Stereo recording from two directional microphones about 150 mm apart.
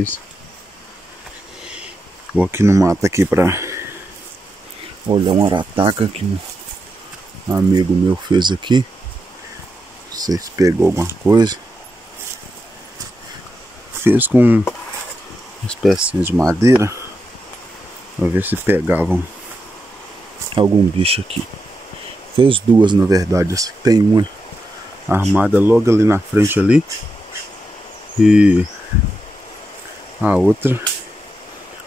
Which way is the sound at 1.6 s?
5° right (ahead or behind).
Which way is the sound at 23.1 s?
20° right (ahead or behind).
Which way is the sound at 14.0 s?
10° right (ahead or behind).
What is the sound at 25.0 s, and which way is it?
Speech, 10° right (ahead or behind).